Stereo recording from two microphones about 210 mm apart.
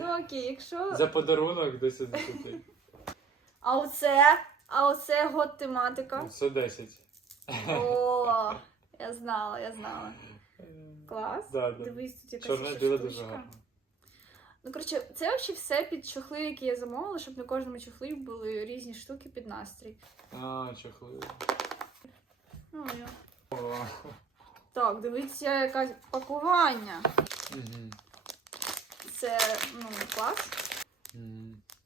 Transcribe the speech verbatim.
Ну окей, якщо... За подарунок десять з десяти. А оце? А оце год тематика? Це десять. О, я знала, я знала. Клас. Да, да. Дивись, тут якась чорна біла дуже гарна. Ну, коротше, це взагалі все під чохли, які я замовила, щоб на кожному чохлі були різні штуки під настрій. А, чохли. Ну, я. О. Так, дивіться, якесь пакування. Угу. Це, ну, клас. Угу.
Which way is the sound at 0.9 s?
20° left (ahead or behind).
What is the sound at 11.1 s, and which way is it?
A woman's voice, 5° left (ahead or behind).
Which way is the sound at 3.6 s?
5° left (ahead or behind).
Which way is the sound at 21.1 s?
Centre (ahead or behind).